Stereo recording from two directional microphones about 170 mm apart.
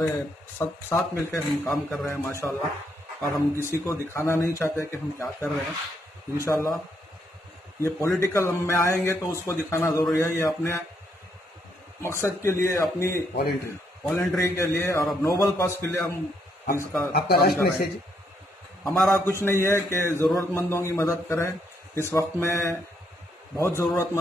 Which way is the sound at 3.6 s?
15° left (ahead or behind).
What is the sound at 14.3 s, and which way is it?
A man's voice, 20° left (ahead or behind).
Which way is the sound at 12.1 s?
15° left (ahead or behind).